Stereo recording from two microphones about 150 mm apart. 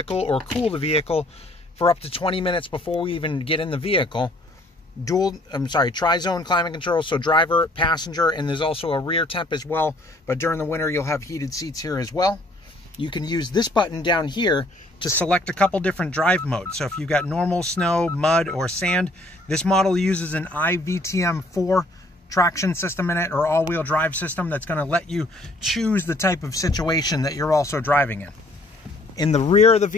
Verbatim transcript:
or cool the vehicle for up to twenty minutes before we even get in the vehicle. Dual, I'm sorry, tri-zone climate control, so driver, passenger, and there's also a rear temp as well. But during the winter, you'll have heated seats here as well. You can use this button down here to select a couple different drive modes. So if you've got normal, snow, mud, or sand, this model uses an I V T M four traction system in it, or all-wheel drive system, that's going to let you choose the type of situation that you're also driving in. In the rear of the vehicle,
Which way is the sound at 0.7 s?
40° left (ahead or behind).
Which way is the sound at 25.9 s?
15° left (ahead or behind).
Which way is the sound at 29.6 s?
50° left (ahead or behind).